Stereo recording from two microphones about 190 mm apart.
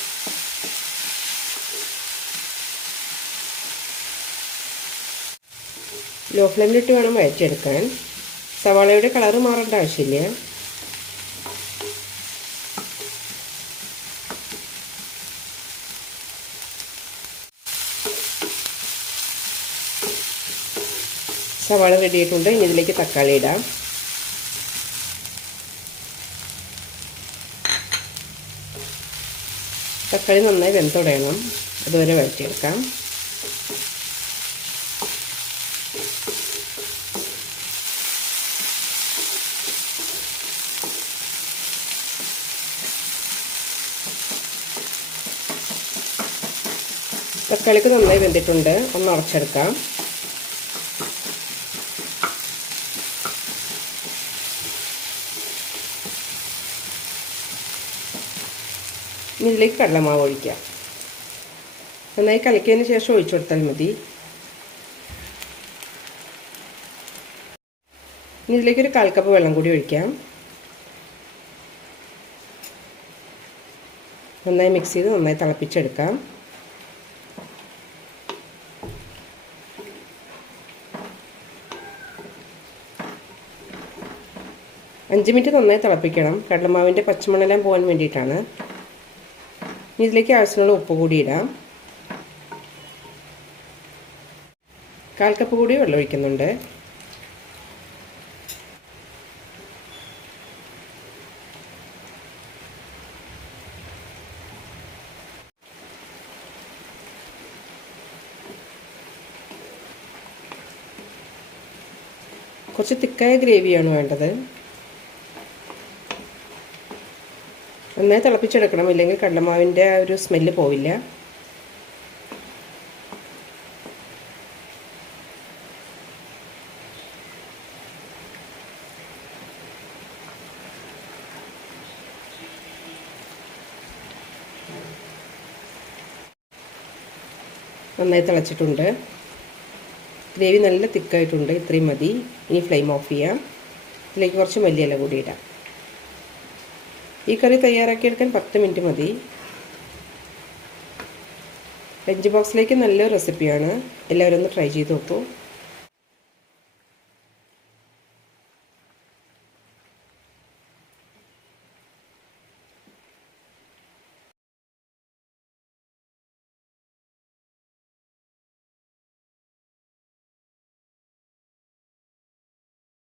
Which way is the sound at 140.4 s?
40° left (ahead or behind).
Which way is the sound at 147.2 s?
35° left (ahead or behind).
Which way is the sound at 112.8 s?
35° left (ahead or behind).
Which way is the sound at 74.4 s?
35° left (ahead or behind).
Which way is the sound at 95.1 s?
40° left (ahead or behind).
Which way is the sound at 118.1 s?
40° left (ahead or behind).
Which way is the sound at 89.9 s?
35° left (ahead or behind).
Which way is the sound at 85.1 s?
35° left (ahead or behind).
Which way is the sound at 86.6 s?
30° left (ahead or behind).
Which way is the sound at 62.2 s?
40° left (ahead or behind).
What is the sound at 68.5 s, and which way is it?
Speech, 40° left (ahead or behind).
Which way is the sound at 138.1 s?
40° left (ahead or behind).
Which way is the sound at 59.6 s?
35° left (ahead or behind).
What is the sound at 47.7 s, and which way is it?
Speech, 35° left (ahead or behind).